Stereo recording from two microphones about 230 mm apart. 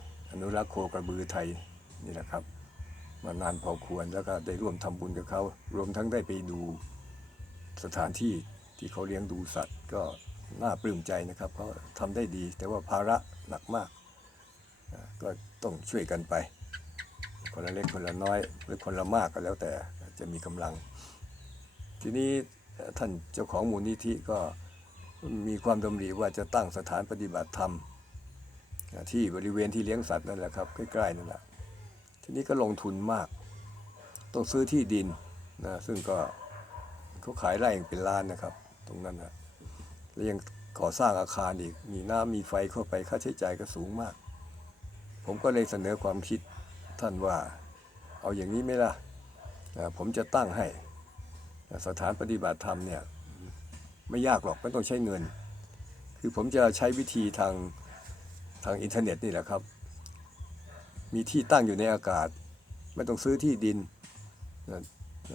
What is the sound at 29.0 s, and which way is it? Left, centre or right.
Speech, centre.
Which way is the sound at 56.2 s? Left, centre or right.
Centre.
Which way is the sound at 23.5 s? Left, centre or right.
Centre.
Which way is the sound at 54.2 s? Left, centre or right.
Centre.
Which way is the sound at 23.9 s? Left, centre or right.
Centre.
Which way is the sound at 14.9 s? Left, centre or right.
Centre.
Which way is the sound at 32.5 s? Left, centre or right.
Centre.